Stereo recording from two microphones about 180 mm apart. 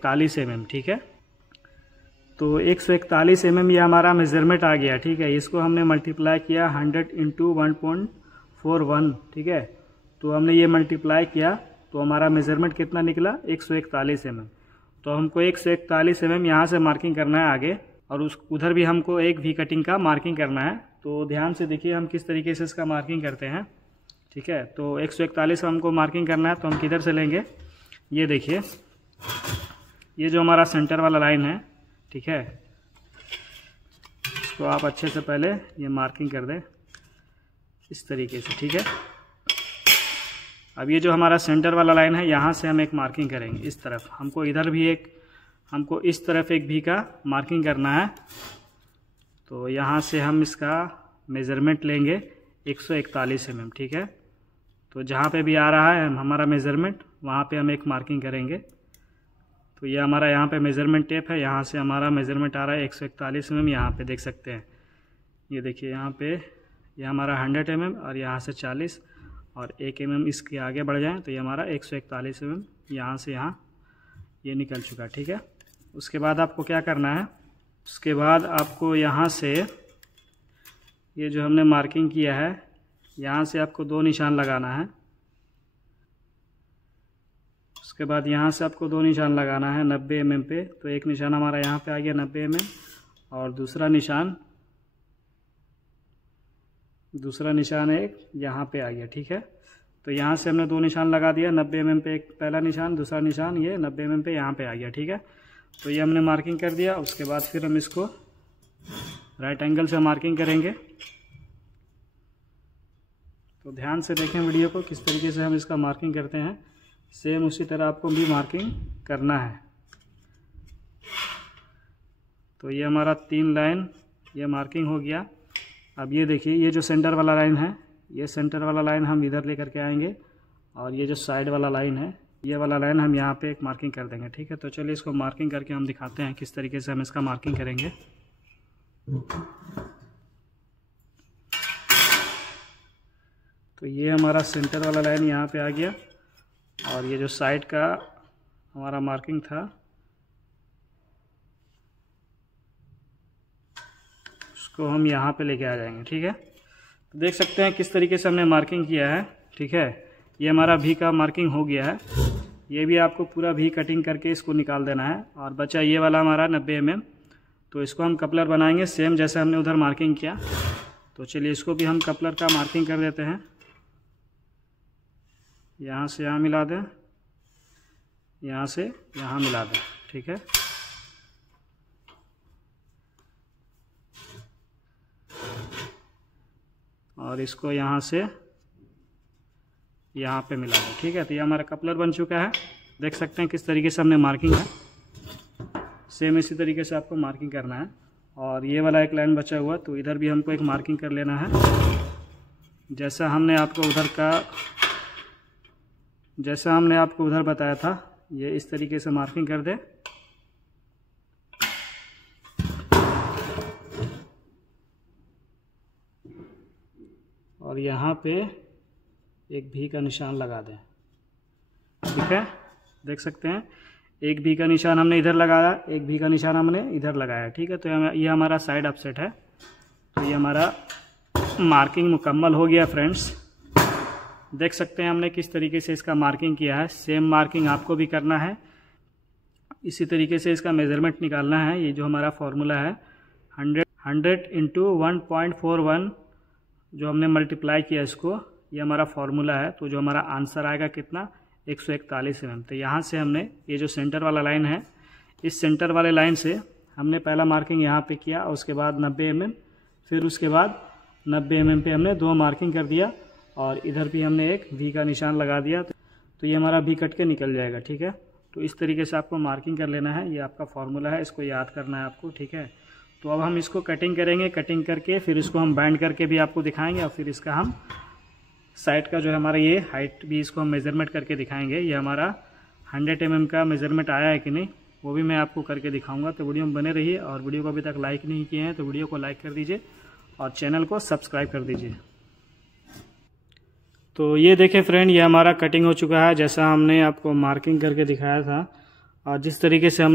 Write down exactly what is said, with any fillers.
इकतालीस M M, ठीक है। तो एक सौ इकतालीस एम एम ये हमारा मेजरमेंट आ गया, ठीक है। इसको हमने मल्टीप्लाई किया hundred into one point four one, ठीक है। तो हमने ये मल्टीप्लाई किया तो हमारा मेजरमेंट कितना निकला, एक सौ इकतालीस एम एम। तो हमको एक सौ इकतालीस एम एम यहाँ से मार्किंग करना है आगे, और उस उधर भी हमको एक वी कटिंग का मार्किंग करना है। तो ध्यान से देखिए हम किस तरीके से इसका मार्किंग करते हैं, ठीक है। तो एक सौ इकतालीस हमको मार्किंग करना है, तो हम किधर से लेंगे, ये देखिए ये जो हमारा सेंटर वाला लाइन है, ठीक है, इसको आप अच्छे से पहले ये मार्किंग कर दें इस तरीके से, ठीक है। अब ये जो हमारा सेंटर वाला लाइन है यहाँ से हम एक मार्किंग करेंगे इस तरफ, हमको इधर भी एक हमको इस तरफ एक भी का मार्किंग करना है। तो यहाँ से हम इसका मेज़रमेंट लेंगे एक सौ इकतालीस एम एम, ठीक है। तो जहाँ पे भी आ रहा है हमारा मेज़रमेंट वहाँ पे हम एक मार्किंग करेंगे। तो ये हमारा यहाँ पे मेज़रमेंट टेप है, यहाँ से हमारा मेज़रमेंट आ रहा है एक सौ इकतालीस एम एम, यहाँ पे देख सकते हैं। ये देखिए यहाँ पे ये हमारा हंड्रेड एम एम और यहाँ से चालीस और एक एम एम इसके आगे बढ़ जाएँ तो ये हमारा एक सौ इकतालीस एम एम यहाँ से यहाँ ये निकल चुका, ठीक है। उसके बाद आपको क्या करना है, उसके बाद आपको यहाँ से ये जो हमने मार्किंग किया है यहाँ से आपको दो निशान लगाना है। उसके बाद यहाँ से आपको दो निशान लगाना है नब्बे एम एम पे। तो एक निशान हमारा यहाँ पे आ गया नब्बे एम एम और दूसरा निशान दूसरा निशान एक यहाँ पे आ गया, ठीक है। तो यहाँ से हमने दो निशान लगा दिया, नब्बे एम एम पे एक पहला निशान, दूसरा निशान ये नब्बे एम एम पे यहाँ पे आ गया, ठीक है। तो ये हमने मार्किंग कर दिया। उसके बाद फिर हम इसको राइट एंगल से मार्किंग करेंगे। तो ध्यान से देखें वीडियो को किस तरीके से हम इसका मार्किंग करते हैं, सेम उसी तरह आपको भी मार्किंग करना है। तो ये हमारा तीन लाइन ये मार्किंग हो गया। अब ये देखिए ये जो सेंटर वाला लाइन है, ये सेंटर वाला लाइन हम इधर लेकर के आएंगे और ये जो साइड वाला लाइन है ये वाला लाइन हम यहाँ पे एक मार्किंग कर देंगे, ठीक है। तो चलिए इसको मार्किंग करके हम दिखाते हैं किस तरीके से हम इसका मार्किंग करेंगे। तो ये हमारा सेंटर वाला लाइन यहाँ पे आ गया और ये जो साइड का हमारा मार्किंग था उसको हम यहाँ पे लेके आ जाएंगे। ठीक है, तो देख सकते हैं किस तरीके से हमने मार्किंग किया है। ठीक है, ये हमारा भी का मार्किंग हो गया है। ये भी आपको पूरा भी कटिंग करके इसको निकाल देना है। और बचा ये वाला हमारा नब्बे एम एम, तो इसको हम कपलर बनाएंगे सेम जैसे हमने उधर मार्किंग किया। तो चलिए इसको भी हम कपलर का मार्किंग कर देते हैं। यहाँ से यहाँ मिला दें, यहाँ से यहाँ मिला दें। ठीक है, और इसको यहाँ से यहाँ पे मिला दें। ठीक है, तो ये हमारा कपलर बन चुका है। देख सकते हैं किस तरीके से हमने मार्किंग है। सेम इसी तरीके से आपको मार्किंग करना है। और ये वाला एक लाइन बचा हुआ, तो इधर भी हमको एक मार्किंग कर लेना है। जैसा हमने आपको उधर का जैसा हमने आपको उधर बताया था, ये इस तरीके से मार्किंग कर दे। और यहाँ पे एक भी का निशान लगा दें। ठीक है, देख सकते हैं एक भी का निशान हमने इधर लगाया, एक भी का निशान हमने इधर लगाया। ठीक है, तो ये हमारा साइड ऑफसेट है। तो ये हमारा मार्किंग मुकम्मल हो गया फ्रेंड्स। देख सकते हैं हमने किस तरीके से इसका मार्किंग किया है। सेम मार्किंग आपको भी करना है। इसी तरीके से इसका मेज़रमेंट निकालना है। ये जो हमारा फॉर्मूला है hundred hundred into one point four one, जो हमने मल्टीप्लाई किया इसको, ये हमारा फॉर्मूला है। तो जो हमारा आंसर आएगा कितना, एक सौ इकतालीस एम एम। तो यहाँ से हमने ये जो सेंटर वाला लाइन है, इस सेंटर वाले लाइन से हमने पहला मार्किंग यहाँ पे किया, और उसके बाद नब्बे एम एम, फिर उसके बाद नब्बे एम एम पे हमने दो मार्किंग कर दिया, और इधर भी हमने एक वी का निशान लगा दिया। तो ये हमारा वी कट के निकल जाएगा। ठीक है, तो इस तरीके से आपको मार्किंग कर लेना है। ये आपका फॉर्मूला है, इसको याद करना है आपको। ठीक है, तो अब हम इसको कटिंग करेंगे। कटिंग करके फिर इसको हम बैंड करके भी आपको दिखाएंगे, और फिर इसका हम साइड का जो है हमारा ये हाइट भी इसको हम मेज़रमेंट करके दिखाएंगे। ये हमारा हंड्रेड एम एम का मेज़रमेंट आया है कि नहीं, वो भी मैं आपको करके दिखाऊंगा। तो वीडियो में बने रहिए, और वीडियो को अभी तक लाइक नहीं किए हैं तो वीडियो को लाइक कर दीजिए और चैनल को सब्सक्राइब कर दीजिए। तो ये देखें फ्रेंड, ये हमारा कटिंग हो चुका है जैसा हमने आपको मार्किंग करके दिखाया था, और जिस तरीके से हम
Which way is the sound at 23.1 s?
Centre (ahead or behind).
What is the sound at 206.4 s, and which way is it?
A man's voice, 10° left (ahead or behind).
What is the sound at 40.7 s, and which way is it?
A man's voice, centre (ahead or behind).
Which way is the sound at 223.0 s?
15° right (ahead or behind).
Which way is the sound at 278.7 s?
5° right (ahead or behind).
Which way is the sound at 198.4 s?
10° left (ahead or behind).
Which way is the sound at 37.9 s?
15° right (ahead or behind).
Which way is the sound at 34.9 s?
15° right (ahead or behind).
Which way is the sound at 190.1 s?
Centre (ahead or behind).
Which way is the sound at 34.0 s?
Centre (ahead or behind).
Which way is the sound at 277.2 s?
15° right (ahead or behind).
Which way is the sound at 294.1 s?
5° right (ahead or behind).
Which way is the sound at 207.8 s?
15° left (ahead or behind).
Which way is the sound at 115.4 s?
25° left (ahead or behind).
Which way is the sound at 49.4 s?
5° right (ahead or behind).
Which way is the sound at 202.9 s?
Centre (ahead or behind).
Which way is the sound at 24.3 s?
10° right (ahead or behind).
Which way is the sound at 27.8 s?
5° left (ahead or behind).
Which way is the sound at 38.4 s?
Centre (ahead or behind).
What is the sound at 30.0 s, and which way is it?
Speech, 10° right (ahead or behind).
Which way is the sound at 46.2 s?
Centre (ahead or behind).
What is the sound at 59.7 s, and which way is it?
A man's voice, 5° right (ahead or behind).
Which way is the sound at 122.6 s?
Centre (ahead or behind).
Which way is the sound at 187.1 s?
5° left (ahead or behind).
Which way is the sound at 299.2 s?
15° right (ahead or behind).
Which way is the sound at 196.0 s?
15° right (ahead or behind).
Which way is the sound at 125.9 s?
15° left (ahead or behind).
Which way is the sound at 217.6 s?
30° left (ahead or behind).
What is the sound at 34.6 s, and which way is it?
A man's voice, 5° right (ahead or behind).